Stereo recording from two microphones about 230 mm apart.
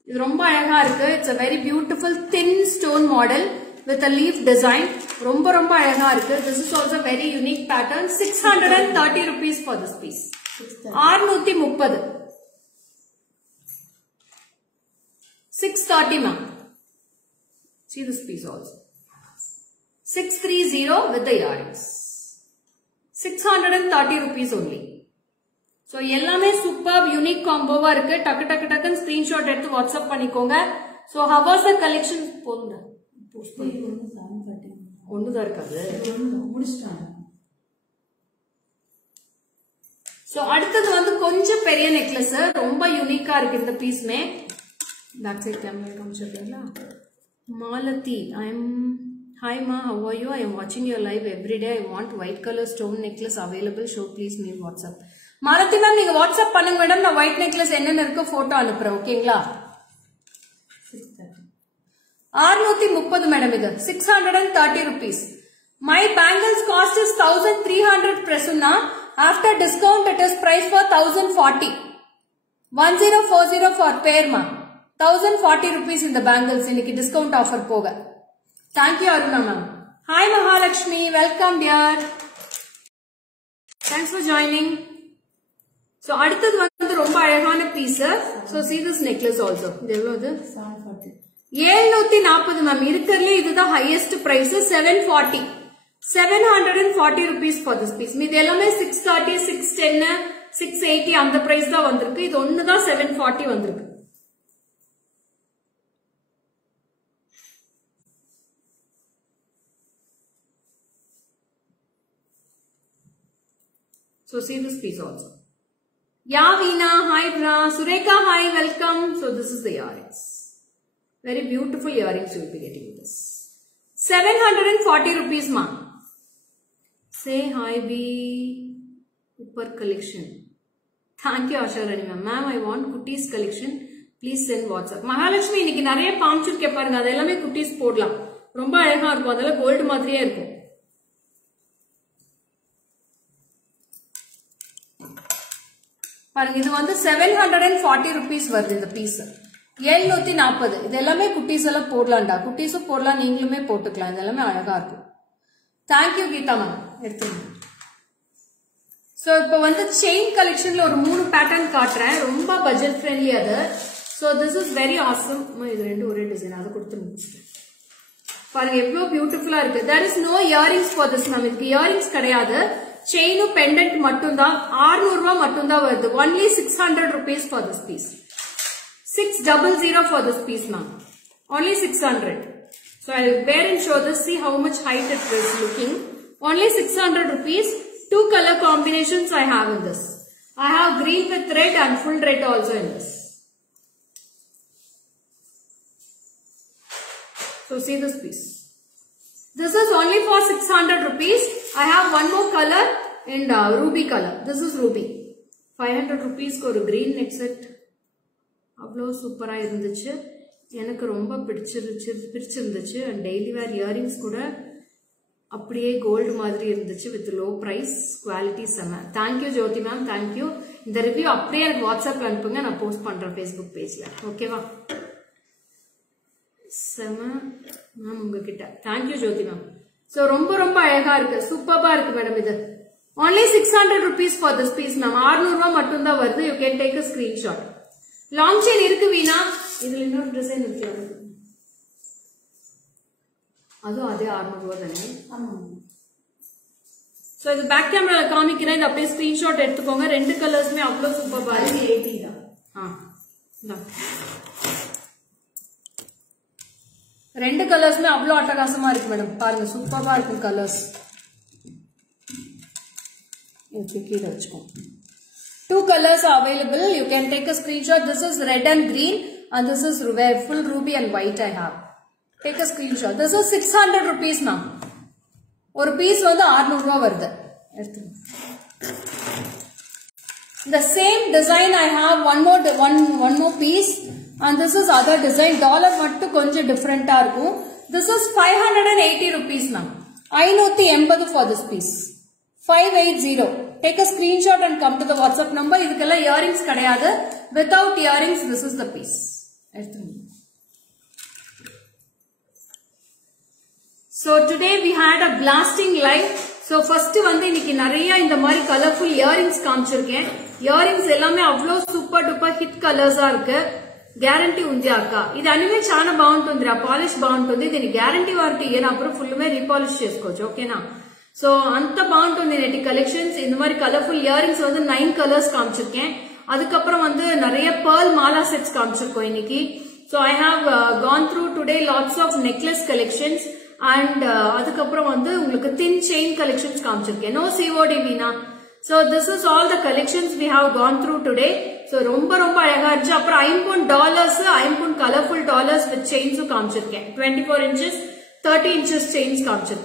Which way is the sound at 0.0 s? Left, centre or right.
Centre.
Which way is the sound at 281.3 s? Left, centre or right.
Centre.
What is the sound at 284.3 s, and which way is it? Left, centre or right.
A woman's voice, centre.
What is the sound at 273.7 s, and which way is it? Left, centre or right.
A woman's voice, centre.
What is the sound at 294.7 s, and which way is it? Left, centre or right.
A woman's voice, right.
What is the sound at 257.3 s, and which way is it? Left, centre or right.
A woman's voice, centre.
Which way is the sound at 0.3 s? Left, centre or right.
Centre.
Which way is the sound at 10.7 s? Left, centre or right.
Centre.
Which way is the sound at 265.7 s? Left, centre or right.
Centre.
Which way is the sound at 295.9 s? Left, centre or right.
Centre.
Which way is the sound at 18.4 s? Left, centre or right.
Centre.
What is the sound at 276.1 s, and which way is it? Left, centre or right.
A woman's voice, centre.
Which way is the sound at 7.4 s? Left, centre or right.
Centre.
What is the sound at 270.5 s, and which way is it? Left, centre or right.
A woman's voice, centre.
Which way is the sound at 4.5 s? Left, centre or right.
Centre.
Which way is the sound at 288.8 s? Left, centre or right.
Centre.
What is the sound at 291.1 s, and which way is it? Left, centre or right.
A woman's voice, centre.